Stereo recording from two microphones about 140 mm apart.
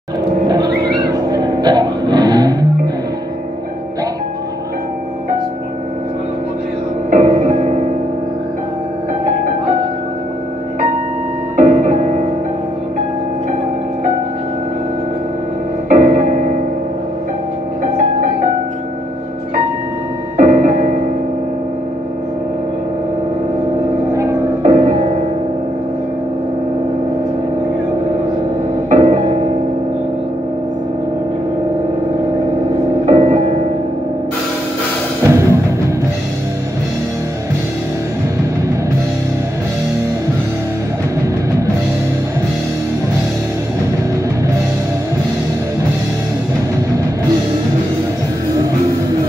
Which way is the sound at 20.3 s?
65° right (ahead or behind).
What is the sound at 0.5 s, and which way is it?
Music, 30° right (ahead or behind).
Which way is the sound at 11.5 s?
60° right (ahead or behind).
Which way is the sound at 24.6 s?
55° right (ahead or behind).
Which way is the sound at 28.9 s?
55° right (ahead or behind).